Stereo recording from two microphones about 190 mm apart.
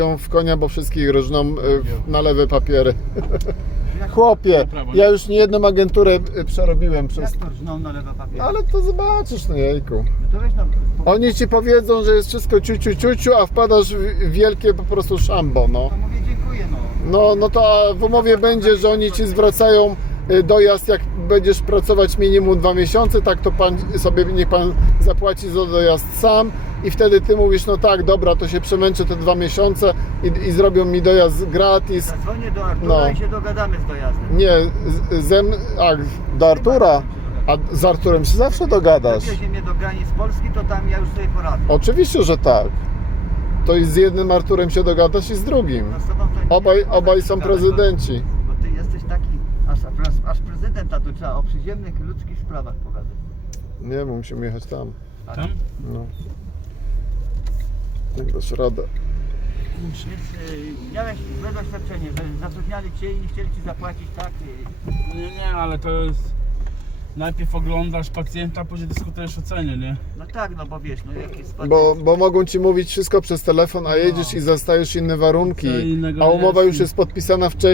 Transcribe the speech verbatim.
w konia, bo wszystkich różną na lewe papiery. Chłopie, ja już nie jedną agenturę przerobiłem przez... Jak to rżną na lewe papiery? Ale to zobaczysz, no jejku. No to weź tam... Oni ci powiedzą, że jest wszystko ciuciu ciuciu, a wpadasz w wielkie po prostu szambo, no. To mówię dziękuję, no. No, no to w umowie będzie, że oni ci zwracają dojazd, jak będziesz pracować minimum dwa miesiące, tak to pan sobie, niech pan zapłaci za dojazd sam i wtedy ty mówisz, no tak, dobra, to się przemęczę te dwa miesiące i, i zrobią mi dojazd gratis. Zadzwonię do Artura no. i się dogadamy z dojazdem. Nie, z, ze, a, do Artura? A z Arturem się zawsze dogadasz. Zawiezie mnie do granic Polski, to tam ja już sobie poradzę. Oczywiście, że tak. To i z jednym Arturem się dogadasz i z drugim. No, z tobą to obaj obaj są prezydenci. Bo ty jesteś taki, aż, aż, aż prezydenta, to trzeba o przyziemnych ludzkich sprawach pogadać. Nie, bo musimy jechać tam. A tam? No. Jak dasz radę. Więc y, miałeś złe doświadczenie, że zatrudniali cię i chcieli ci zapłacić tak? I... Nie, nie, ale to jest... Najpierw oglądasz pacjenta, później dyskutujesz o cenie, nie? No tak, no bo wiesz, no jak jest pacjent... Bo, bo mogą ci mówić wszystko przez telefon, a jedziesz no. i zastajesz inne warunki, a umowa jest. już jest podpisana wcześniej.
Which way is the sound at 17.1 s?
55° left (ahead or behind).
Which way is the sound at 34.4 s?
50° left (ahead or behind).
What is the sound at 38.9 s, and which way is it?
Speech, 20° left (ahead or behind).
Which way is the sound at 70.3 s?
5° right (ahead or behind).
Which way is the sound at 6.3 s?
55° left (ahead or behind).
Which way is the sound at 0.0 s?
50° left (ahead or behind).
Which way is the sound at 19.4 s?
45° left (ahead or behind).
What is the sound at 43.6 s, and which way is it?
Speech, 50° left (ahead or behind).